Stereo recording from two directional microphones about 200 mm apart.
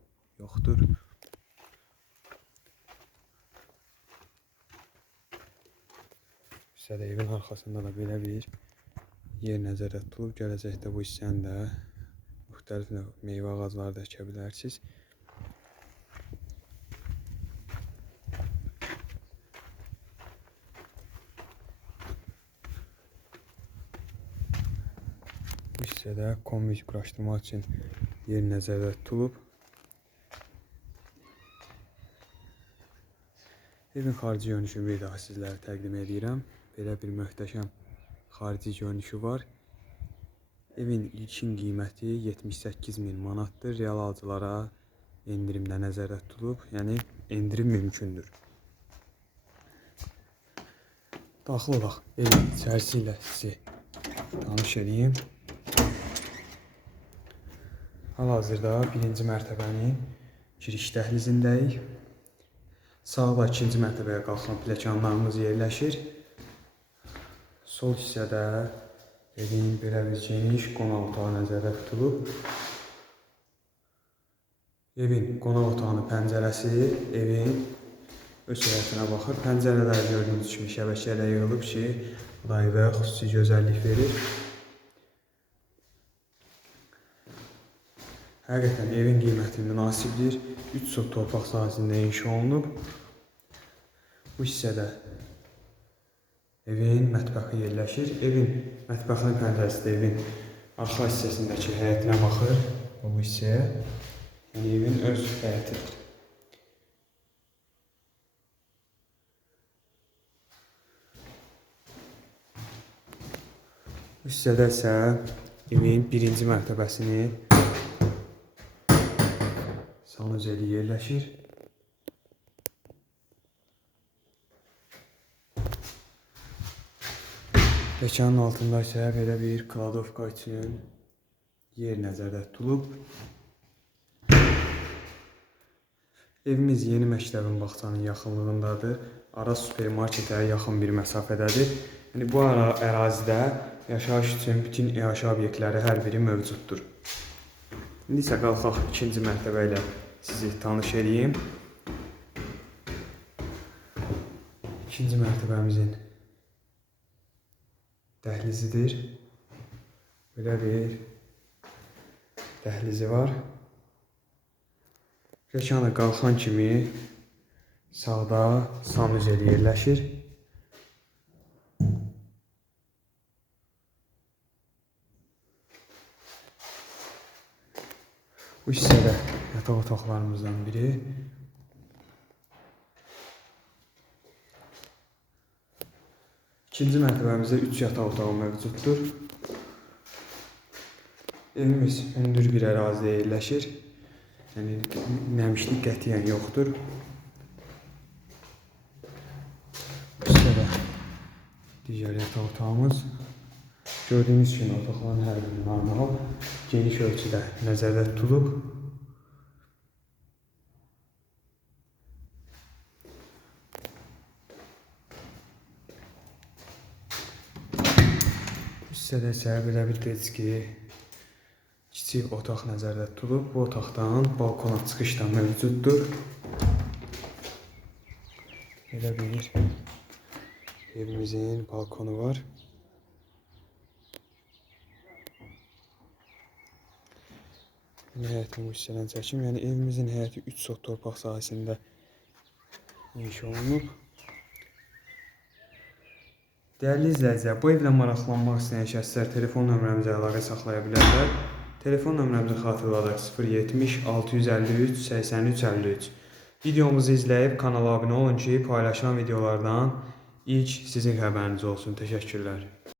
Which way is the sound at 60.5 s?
Centre (ahead or behind).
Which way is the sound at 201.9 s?
Centre (ahead or behind).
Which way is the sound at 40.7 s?
Centre (ahead or behind).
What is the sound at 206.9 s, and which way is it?
Speech, 20° left (ahead or behind).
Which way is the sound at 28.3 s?
15° right (ahead or behind).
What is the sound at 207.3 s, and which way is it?
A man's voice, 5° left (ahead or behind).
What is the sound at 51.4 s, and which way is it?
Speech, 20° right (ahead or behind).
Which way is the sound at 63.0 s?
Centre (ahead or behind).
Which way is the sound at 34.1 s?
5° left (ahead or behind).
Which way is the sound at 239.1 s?
Centre (ahead or behind).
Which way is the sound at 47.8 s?
20° right (ahead or behind).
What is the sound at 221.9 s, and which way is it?
Speech, centre (ahead or behind).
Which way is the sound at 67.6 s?
5° right (ahead or behind).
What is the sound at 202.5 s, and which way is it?
Speech, 10° right (ahead or behind).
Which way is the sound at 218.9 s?
15° right (ahead or behind).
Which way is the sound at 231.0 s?
Centre (ahead or behind).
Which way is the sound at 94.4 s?
5° right (ahead or behind).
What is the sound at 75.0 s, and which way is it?
A man's voice, centre (ahead or behind).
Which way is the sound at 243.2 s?
5° left (ahead or behind).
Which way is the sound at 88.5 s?
Centre (ahead or behind).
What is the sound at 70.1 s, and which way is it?
Speech, 15° right (ahead or behind).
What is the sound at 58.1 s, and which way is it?
Speech, 5° right (ahead or behind).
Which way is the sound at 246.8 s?
Centre (ahead or behind).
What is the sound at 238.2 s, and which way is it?
Speech, centre (ahead or behind).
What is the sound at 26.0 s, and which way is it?
Speech, 10° right (ahead or behind).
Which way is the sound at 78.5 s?
Centre (ahead or behind).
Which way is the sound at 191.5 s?
Centre (ahead or behind).